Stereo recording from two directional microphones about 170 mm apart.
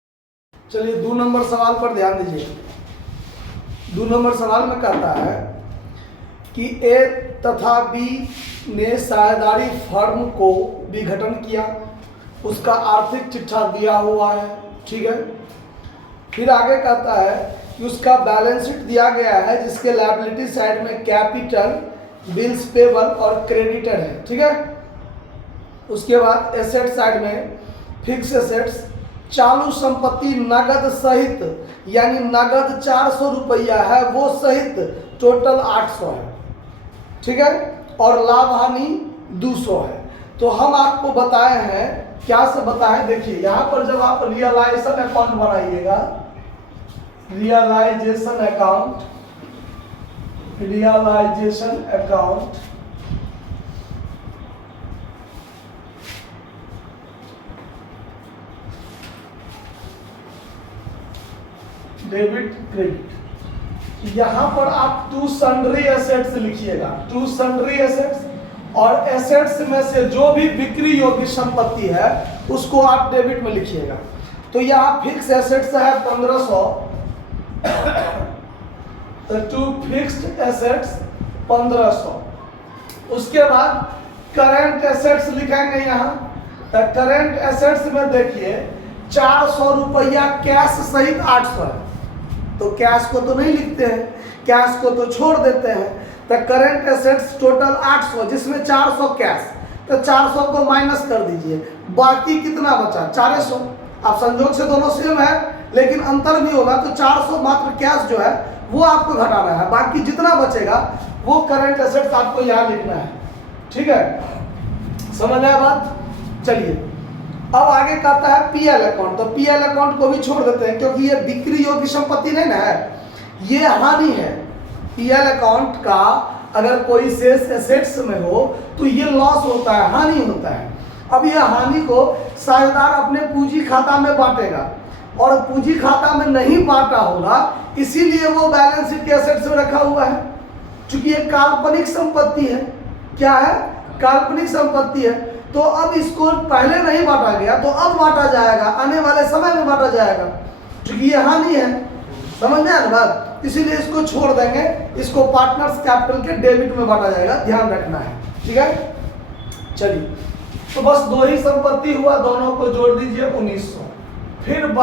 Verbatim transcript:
चलिए दो नंबर सवाल पर ध्यान दीजिए। दो नंबर सवाल में कहता है कि ए तथा बी ने साझेदारी फर्म को विघटन किया, उसका आर्थिक चिट्ठा दिया हुआ है, ठीक है। फिर आगे कहता है कि उसका बैलेंस शीट दिया गया है जिसके लायबिलिटी साइड में कैपिटल, बिल्स पेबल और क्रेडिटर है, ठीक है। उसके बाद एसेट साइड में फिक्स एसेट्स, चालू संपत्ति नगद सहित यानी नगद चार सौ रुपया है वो सहित टोटल आठ सौ है, ठीक है, और लाभ हानि दो सौ है। तो हम आपको बताए हैं, क्या से बताएं, देखिए यहाँ पर जब आप रियलाइजेशन अकाउंट बनाइएगा, realisation account realisation account debit credit, यहाँ पर आप टू सन्ड्री एसेट्स लिखिएगा, टू सन्ड्री एसेट्स, और एसेट्स में से जो भी बिक्री योग्य संपत्ति है उसको आप डेबिट में लिखिएगा। तो यहाँ फिक्स एसेट्स है पंद्रह सौ, तो टू फिक्स्ड एसेट्स पंद्रह सौ। उसके बाद करेंट एसेट्स लिखेंगे यहाँ, तो करेंट एसेट्स में देखिए चार सौ रुपया कैश सहित आठ सौ है, तो कैश को तो नहीं लिखते हैं, कैश को तो छोड़ देते हैं। तो करेंट एसेट्स टोटल आठ सौ जिसमें चार सौ कैश, तो चार सौ को माइनस कर दीजिए, बाकी कितना बचा चार सौ। आप संजोग से दोनों सेम है लेकिन अंतर भी होगा, तो चार सौ मात्र कैश जो है वो आपको घटाना है, बाकी जितना बचेगा वो करेंट एसेट्स आपको यहाँ लिखना है, ठीक है। समझ आया बात। चलिए अब आगे कहता है पीएल अकाउंट, तो पीएल अकाउंट को भी छोड़ देते हैं क्योंकि ये बिक्री योग्य संपत्ति नहीं ना है, ये हानि है। पीएल अकाउंट का अगर कोई शेष एसेट्स में हो तो ये लॉस होता है, हानि होता है। अब ये हानि को साझेदार अपने पूंजी खाता में बांटेगा, और पूंजी खाता में नहीं बांटा होगा इसीलिए वो बैलेंस शीट के एसेट्स में रखा हुआ है, क्योंकि ये काल्पनिक संपत्ति है। क्या है? काल्पनिक संपत्ति है। तो अब इसको पहले नहीं बांटा गया तो अब बांटा जाएगा, आने वाले समय में बांटा जाएगा, क्योंकि ये हानि है। समझ में आया ना बात? इसीलिए इसको छोड़ देंगे, इसको पार्टनर्स कैपिटल के डेबिट में बांटा जाएगा, ध्यान रखना है, ठीक है। चलिए तो बस दो ही संपत्ति हुआ, दोनों को जोड़ दीजिए उन्नीस सौ। फिर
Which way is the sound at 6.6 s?
25° left (ahead or behind).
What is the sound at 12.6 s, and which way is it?
Speech, 25° left (ahead or behind).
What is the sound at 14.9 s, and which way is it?
Speech, 30° left (ahead or behind).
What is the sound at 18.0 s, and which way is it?
Speech, 30° left (ahead or behind).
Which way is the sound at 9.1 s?
30° left (ahead or behind).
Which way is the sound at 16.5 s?
25° left (ahead or behind).